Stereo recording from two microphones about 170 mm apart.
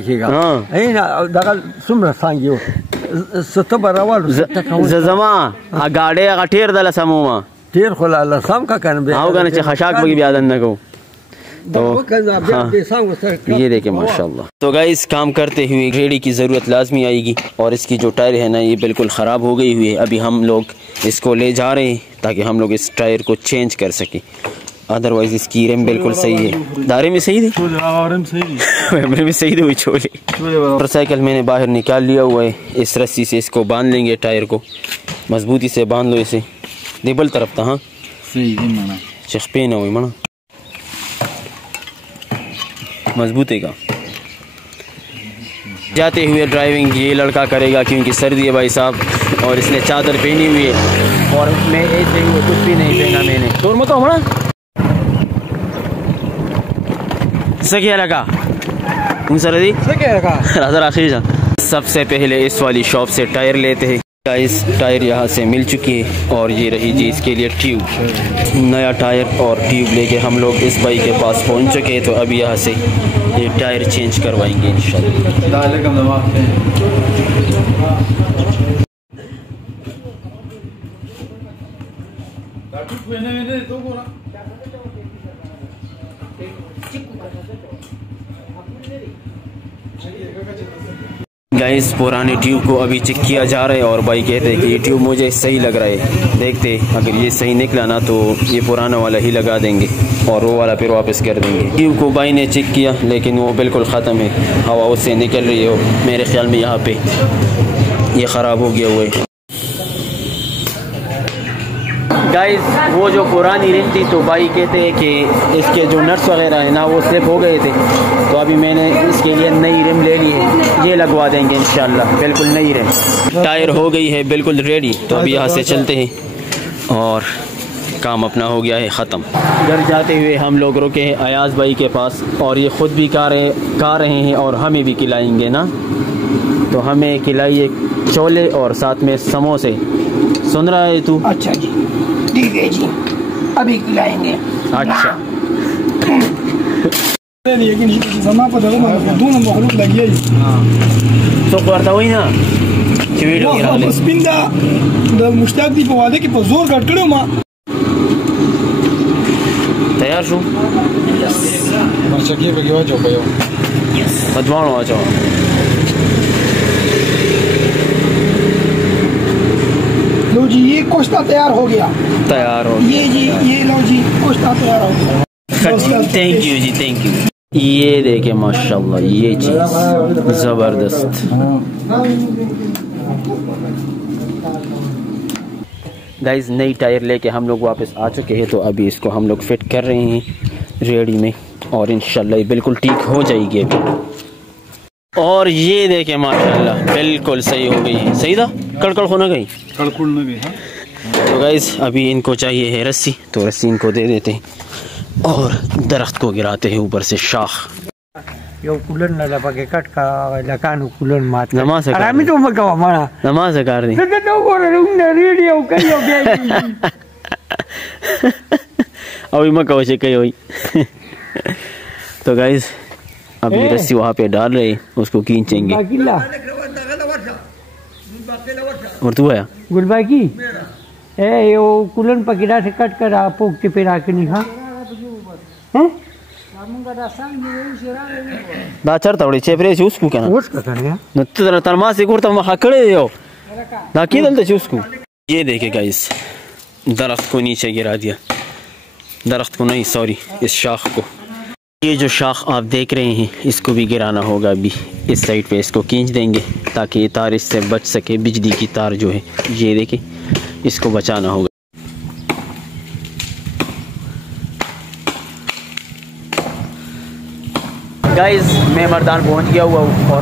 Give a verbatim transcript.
هنا دغه څومره څنګه ست برابر ز زما غاډه غټیر د لسمو تیر خو لا سم کا کنه به او کنه چې خشاک به بیا دن نگو तो ये देखिए माशाल्लाह। तो गाइस काम करते हुए रेडी की ज़रूरत लाजमी आएगी और इसकी जो टायर है ना ये बिल्कुल ख़राब हो गई हुई है। अभी हम लोग इसको ले जा रहे हैं ताकि हम लोग इस टायर को चेंज कर सकें, अदरवाइज इसकी रिम बिल्कुल सही है। दारे में सही थी कैमरे में सही थी हुई छोली। मोटरसाइकिल मैंने बाहर निकाल लिया हुआ है, इस रस्सी से इसको बांध लेंगे, टायर को मजबूती से बांध लो इसे। देबल तरफ था हाँ चस्पे ना हुई मना मजबूती का। जाते हुए ड्राइविंग ये लड़का करेगा क्योंकि सर्दी है भाई साहब और इसने चादर पहनी हुई है और मैं ऐसे हुए कुछ भी नहीं पहना मैंने। तो मत हमारा सकिया लगा सर्दी राजा आखिर सबसे पहले इस वाली शॉप से टायर लेते हैं। गाइस टायर यहाँ से मिल चुकी है और ये रही जी इसके लिए ट्यूब, नया टायर और ट्यूब लेके हम लोग इस भाई के पास पहुँच चुके हैं। तो अभी यहाँ से ये टायर चेंज करवाएंगे इंशाल्लाह। गाइस पुराने ट्यूब को अभी चेक किया जा रहा है और भाई कहते हैं कि ये ट्यूब मुझे सही लग रहा है, देखते अगर ये सही निकला ना तो ये पुराना वाला ही लगा देंगे और वो वाला फिर वापस कर देंगे। ट्यूब को भाई ने चेक किया लेकिन वो बिल्कुल ख़त्म है, हवा उससे निकल रही है। मेरे ख्याल में यहाँ पे ये ख़राब हो गया हुआ है। गाइस वो जो पुरानी रिम थी तो भाई कहते हैं कि इसके जो नट्स वगैरह है ना वो स्लिप हो गए थे, तो अभी मैंने इसके लिए नई रिम ले ली है, ये लगवा देंगे इंशाल्लाह बिल्कुल नई रिम। टायर हो गई है बिल्कुल रेडी, तो अभी यहाँ से चलते हैं और काम अपना हो गया है ख़त्म। घर जाते हुए हम लोग रुके हैं अयाज भाई के पास और ये ख़ुद भी खा रहे खा रहे हैं और हमें भी खिलाएँगे ना, तो हमें खिलाइए छोले और साथ में समोसे। सुन रहा है तू? अच्छा जी ठीक है जी अभी खिलाएंगे। अच्छा तो करता हुई ना वीडियो गिरा ले स्पिंदा द मुश्ताक दी पवादे के जोर काट करो मां तैयार छु यस मचकी पे गयो जो भयो यस बदवानो आ जाओ। लो जी ये कोष्टा तैयार हो गया, तैयार हो ये जी ये लो जी कोष्टा तैयार हो गया। Thank you ji thank you. ये देखे माशाल्लाह ये चीज जबरदस्त। गाइस नई टायर लेके हम लोग वापस आ चुके हैं, तो अभी इसको हम लोग फिट कर रहे हैं रेडी में और इंशाल्लाह ये बिल्कुल ठीक हो जाएगी अभी। और ये देखे माशाल्लाह बिल्कुल सही हो गई है। सही था कड़कड़ होना गई कड़कुड़ न गई। तो गाइस अभी इनको चाहिए है रस्सी, तो रस्सी इनको दे देते हैं और दरख्त को गिराते हैं ऊपर से शाख। यो कूलर न लपा के कट का लकान कूलर मात नमाज का आरामी तो मत का मारा नमाज कर दी तो तो को न रेडियो कहियो बे अभी मैं कहो से कहियो। तो गाइस अभी रस्सी वहाँ पे डाल रहे उसको खींचेंगे। और तू आया गुलबाई की ए यो कुलन पकड़ा से कट कर पोक के पे आके नहीं खा हैं दाचर तवड़ी चेपरे से उसको क्या उसका कर गया न तो तरमा से गुरता वहां खड़े हो ना की दलते से उसको। ये देखे गाइस दरख्त को नीचे गिरा दिया, दरख्त को नहीं सॉरी इस शाख को। ये जो शाख आप देख रहे हैं इसको भी गिराना होगा, अभी इस साइड पे इसको खींच देंगे ताकि ये तार इससे बच सके। बिजली की तार जो है ये देखिए इसको बचाना होगा। गाइस मैं मर्दान पहुंच गया हुआ हूँ और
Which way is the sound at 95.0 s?
25° left (ahead or behind).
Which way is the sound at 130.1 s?
70° right (ahead or behind).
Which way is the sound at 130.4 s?
50° right (ahead or behind).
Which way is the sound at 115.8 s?
25° right (ahead or behind).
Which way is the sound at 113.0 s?
5° right (ahead or behind).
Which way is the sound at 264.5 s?
20° right (ahead or behind).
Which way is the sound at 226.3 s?
75° left (ahead or behind).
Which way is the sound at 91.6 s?
5° left (ahead or behind).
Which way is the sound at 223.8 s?
Centre (ahead or behind).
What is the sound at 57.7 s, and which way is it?
Speech, 10° left (ahead or behind).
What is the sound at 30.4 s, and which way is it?
Speech, 10° left (ahead or behind).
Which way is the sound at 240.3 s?
20° right (ahead or behind).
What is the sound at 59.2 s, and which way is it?
Speech, 5° left (ahead or behind).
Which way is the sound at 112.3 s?
5° right (ahead or behind).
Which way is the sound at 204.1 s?
5° right (ahead or behind).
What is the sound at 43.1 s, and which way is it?
Speech, 5° left (ahead or behind).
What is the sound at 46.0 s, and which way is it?
Speech, centre (ahead or behind).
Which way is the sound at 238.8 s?
5° left (ahead or behind).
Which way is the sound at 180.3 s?
5° left (ahead or behind).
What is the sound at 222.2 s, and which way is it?
Speech, 5° left (ahead or behind).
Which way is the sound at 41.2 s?
55° left (ahead or behind).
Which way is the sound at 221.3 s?
10° left (ahead or behind).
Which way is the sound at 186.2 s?
5° right (ahead or behind).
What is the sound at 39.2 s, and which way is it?
Speech, centre (ahead or behind).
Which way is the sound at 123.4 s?
Centre (ahead or behind).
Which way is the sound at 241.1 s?
Centre (ahead or behind).